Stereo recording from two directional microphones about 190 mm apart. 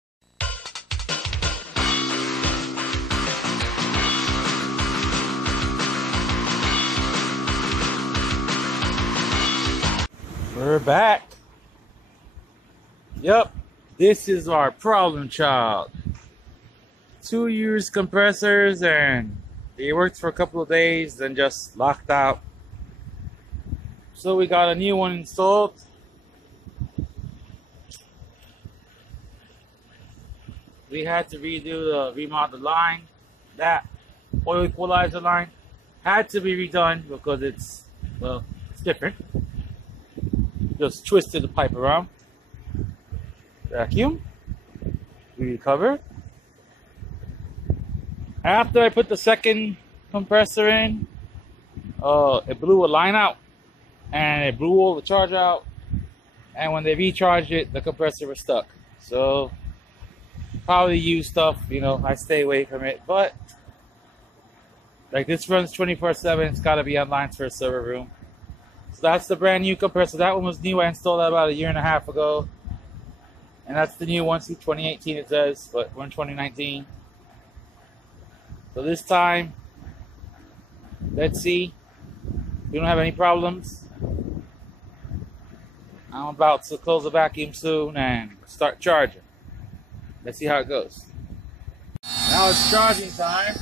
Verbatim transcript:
We're back. Yep, this is our problem child. Two used compressors, and they worked for a couple of days, then just locked out. So we got a new one installed. We had to redo the remodel line. That oil equalizer line had to be redone because it's, well, it's different. Just twisted the pipe around. Vacuum. We recover. After I put the second compressor in, uh, it blew a line out and it blew all the charge out. And when they recharged it, the compressor was stuck. So probably used stuff, you know, I stay away from it. But like this runs twenty-four seven, it's got to be online for a server room. So that's the brand new compressor. That one was new. I installed that about a year and a half ago. And that's the new one. See, twenty eighteen it says, but we're in twenty nineteen. So this time, let's see. We don't have any problems. I'm about to close the vacuum soon and start charging. Let's see how it goes. Now it's charging time.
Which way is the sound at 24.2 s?
10° right (ahead or behind).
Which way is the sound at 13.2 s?
5° left (ahead or behind).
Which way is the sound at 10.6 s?
Centre (ahead or behind).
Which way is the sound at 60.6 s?
Centre (ahead or behind).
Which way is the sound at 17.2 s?
5° right (ahead or behind).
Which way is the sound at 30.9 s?
15° right (ahead or behind).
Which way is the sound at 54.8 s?
20° left (ahead or behind).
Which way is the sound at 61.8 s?
15° right (ahead or behind).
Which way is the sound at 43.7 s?
5° right (ahead or behind).